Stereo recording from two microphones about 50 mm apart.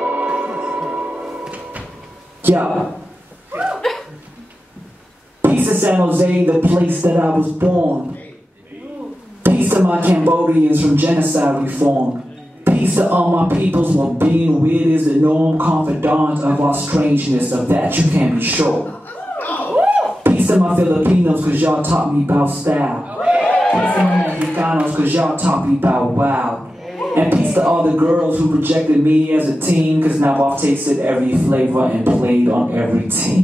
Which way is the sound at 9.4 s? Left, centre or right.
Right.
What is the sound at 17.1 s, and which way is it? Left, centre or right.
Speech, right.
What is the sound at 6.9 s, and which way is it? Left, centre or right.
A man's voice, right.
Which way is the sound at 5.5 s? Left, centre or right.
Right.